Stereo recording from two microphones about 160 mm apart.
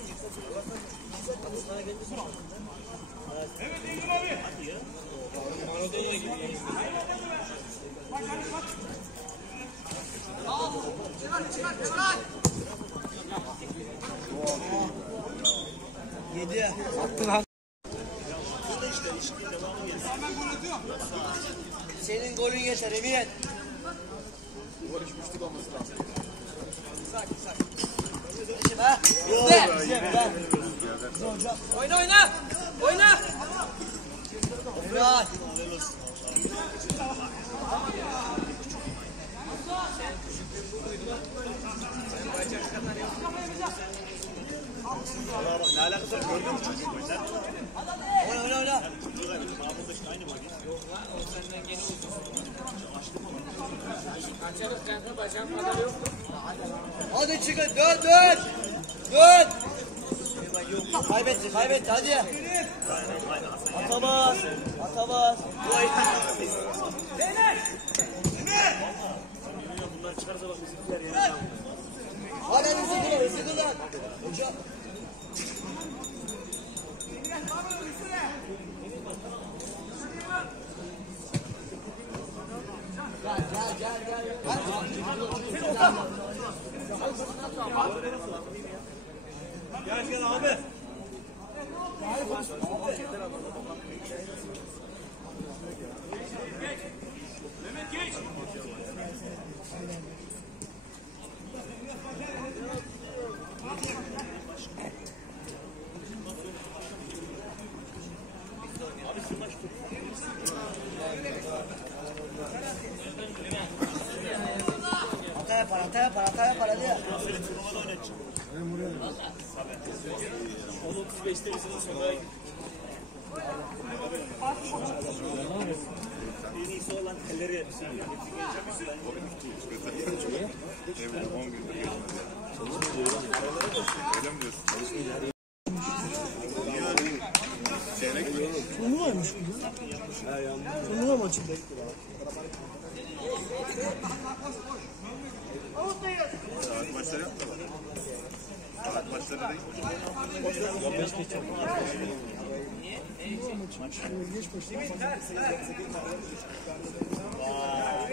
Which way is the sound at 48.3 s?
45° right (ahead or behind).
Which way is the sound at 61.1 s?
40° right (ahead or behind).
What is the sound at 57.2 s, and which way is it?
A man's voice, 75° right (ahead or behind).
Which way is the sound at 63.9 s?
15° right (ahead or behind).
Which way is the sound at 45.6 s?
90° left.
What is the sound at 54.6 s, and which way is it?
Speech, 35° left (ahead or behind).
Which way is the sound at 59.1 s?
50° right (ahead or behind).